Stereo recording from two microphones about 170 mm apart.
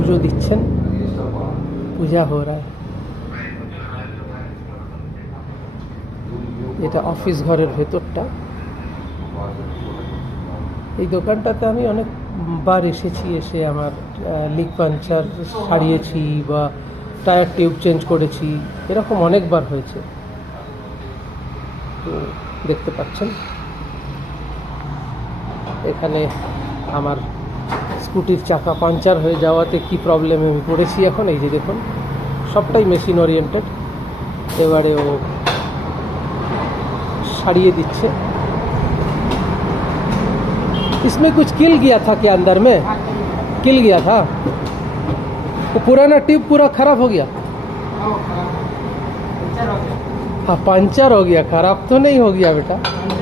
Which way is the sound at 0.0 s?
40° left (ahead or behind).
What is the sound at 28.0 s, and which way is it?
Speech, 40° left (ahead or behind).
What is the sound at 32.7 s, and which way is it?
Speech, 35° left (ahead or behind).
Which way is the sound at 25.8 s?
35° left (ahead or behind).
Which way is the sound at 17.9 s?
40° left (ahead or behind).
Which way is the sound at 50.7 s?
45° left (ahead or behind).